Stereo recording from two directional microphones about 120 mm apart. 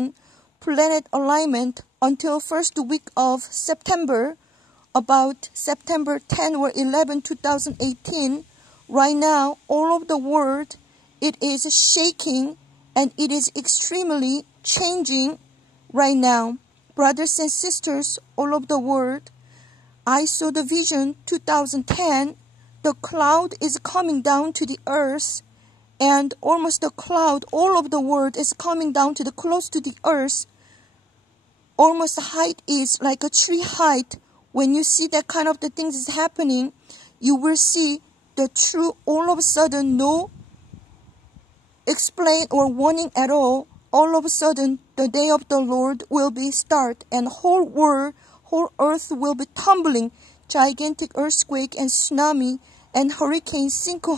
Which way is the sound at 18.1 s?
25° right (ahead or behind).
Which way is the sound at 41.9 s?
25° right (ahead or behind).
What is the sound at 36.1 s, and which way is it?
Speech, 30° right (ahead or behind).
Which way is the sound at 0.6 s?
35° right (ahead or behind).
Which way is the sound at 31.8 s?
25° right (ahead or behind).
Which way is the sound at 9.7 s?
20° right (ahead or behind).